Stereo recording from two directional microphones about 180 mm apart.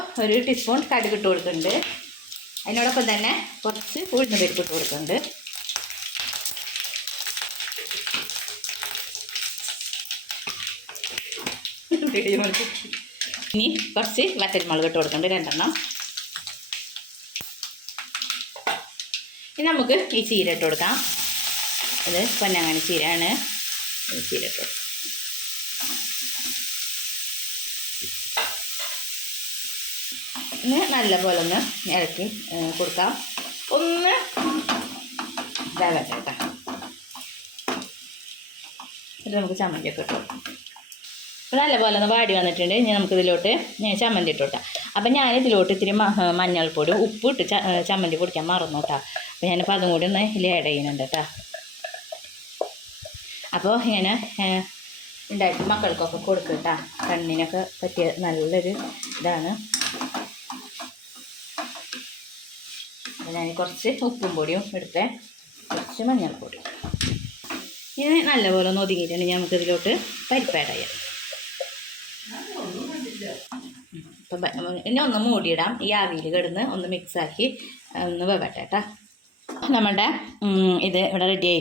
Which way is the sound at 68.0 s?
50° left (ahead or behind).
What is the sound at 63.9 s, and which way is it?
Speech, 55° left (ahead or behind).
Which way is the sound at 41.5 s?
40° left (ahead or behind).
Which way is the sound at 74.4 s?
50° left (ahead or behind).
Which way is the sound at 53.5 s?
45° left (ahead or behind).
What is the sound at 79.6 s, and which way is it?
Speech, 35° left (ahead or behind).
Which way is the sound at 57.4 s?
50° left (ahead or behind).